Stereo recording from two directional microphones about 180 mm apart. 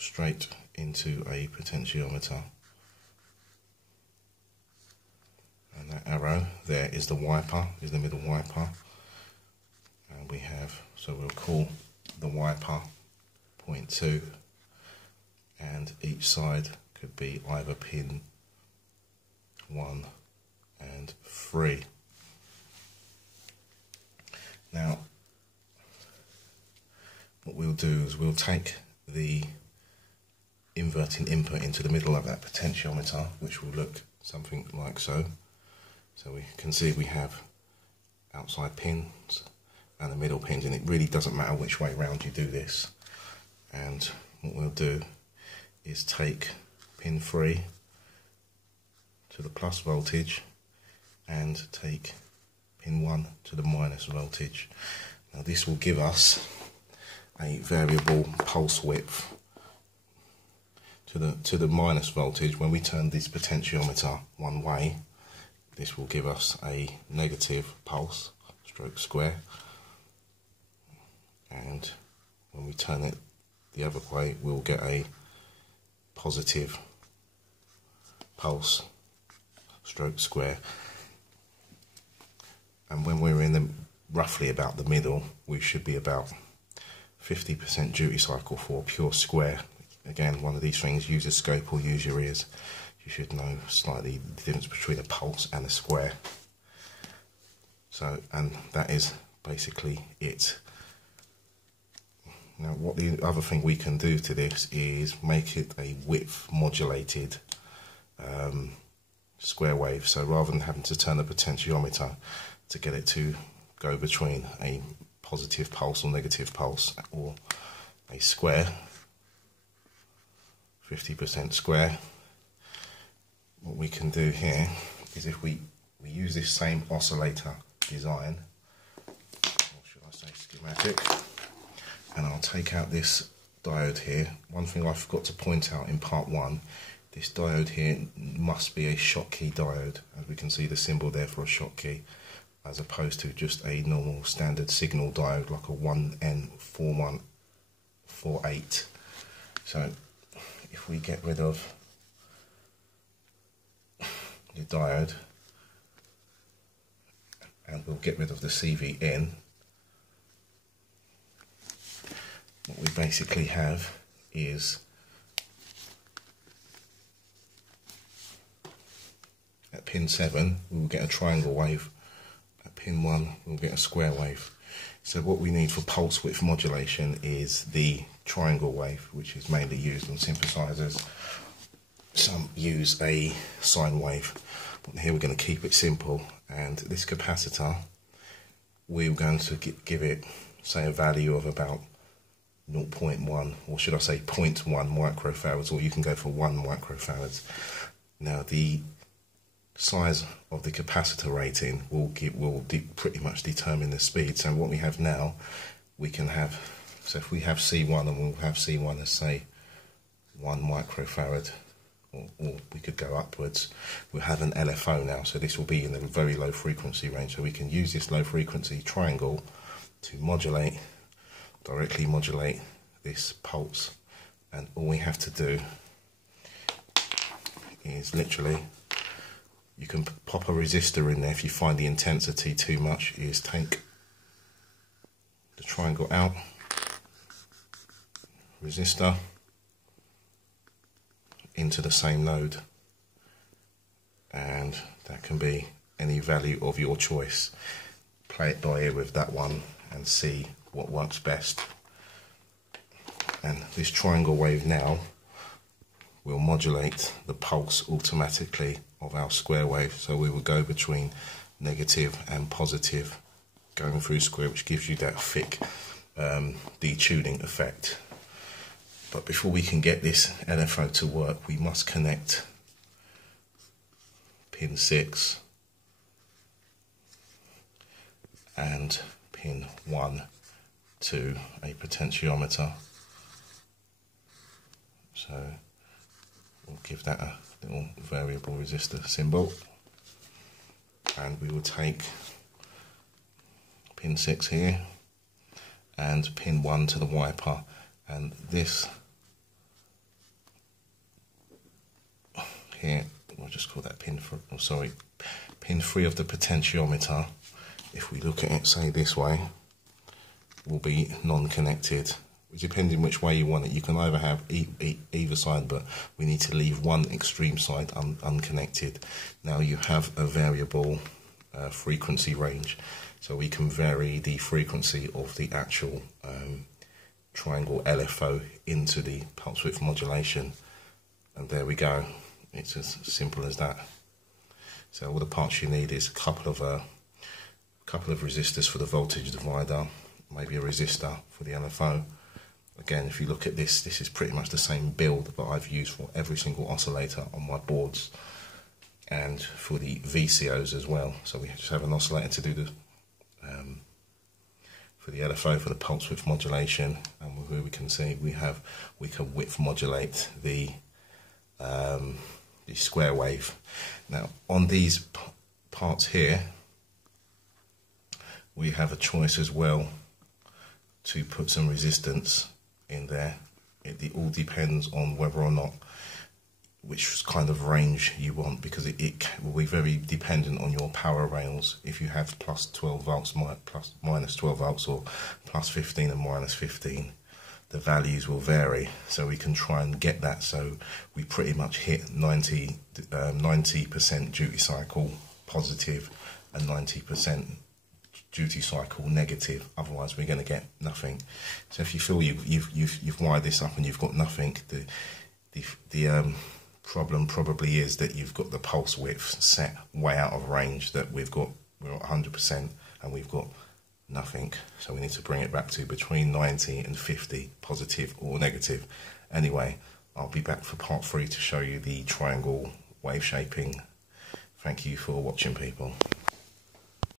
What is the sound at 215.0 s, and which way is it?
Speech, 45° left (ahead or behind).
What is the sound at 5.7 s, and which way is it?
Speech, 50° left (ahead or behind).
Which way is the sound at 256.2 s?
35° left (ahead or behind).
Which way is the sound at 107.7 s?
35° left (ahead or behind).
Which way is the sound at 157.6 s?
55° left (ahead or behind).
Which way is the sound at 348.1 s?
45° left (ahead or behind).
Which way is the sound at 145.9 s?
50° left (ahead or behind).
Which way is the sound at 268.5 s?
45° left (ahead or behind).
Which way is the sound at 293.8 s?
50° left (ahead or behind).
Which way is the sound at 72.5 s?
35° left (ahead or behind).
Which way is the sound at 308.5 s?
25° left (ahead or behind).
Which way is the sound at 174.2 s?
50° left (ahead or behind).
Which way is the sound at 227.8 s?
45° left (ahead or behind).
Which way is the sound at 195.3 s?
45° left (ahead or behind).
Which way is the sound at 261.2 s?
40° left (ahead or behind).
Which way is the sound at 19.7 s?
45° left (ahead or behind).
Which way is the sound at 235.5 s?
45° left (ahead or behind).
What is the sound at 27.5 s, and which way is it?
Speech, 50° left (ahead or behind).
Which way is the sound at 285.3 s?
40° left (ahead or behind).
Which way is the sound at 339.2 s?
45° left (ahead or behind).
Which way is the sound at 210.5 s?
55° left (ahead or behind).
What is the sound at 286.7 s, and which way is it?
Speech, 45° left (ahead or behind).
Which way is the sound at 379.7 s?
40° left (ahead or behind).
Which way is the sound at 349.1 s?
50° left (ahead or behind).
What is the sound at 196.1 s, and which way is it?
Speech, 30° left (ahead or behind).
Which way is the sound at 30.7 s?
50° left (ahead or behind).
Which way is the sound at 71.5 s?
40° left (ahead or behind).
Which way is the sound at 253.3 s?
40° left (ahead or behind).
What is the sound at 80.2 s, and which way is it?
Speech, 40° left (ahead or behind).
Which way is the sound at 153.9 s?
55° left (ahead or behind).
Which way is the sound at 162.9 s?
50° left (ahead or behind).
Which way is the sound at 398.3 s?
45° left (ahead or behind).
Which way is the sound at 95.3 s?
35° left (ahead or behind).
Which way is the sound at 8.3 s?
50° left (ahead or behind).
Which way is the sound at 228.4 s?
30° left (ahead or behind).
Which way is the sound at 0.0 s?
50° left (ahead or behind).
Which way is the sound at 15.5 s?
45° left (ahead or behind).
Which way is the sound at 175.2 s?
40° left (ahead or behind).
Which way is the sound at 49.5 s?
40° left (ahead or behind).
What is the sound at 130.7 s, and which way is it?
Speech, 10° left (ahead or behind).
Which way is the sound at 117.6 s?
40° left (ahead or behind).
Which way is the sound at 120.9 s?
40° left (ahead or behind).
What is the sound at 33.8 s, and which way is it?
A man's voice, 40° left (ahead or behind).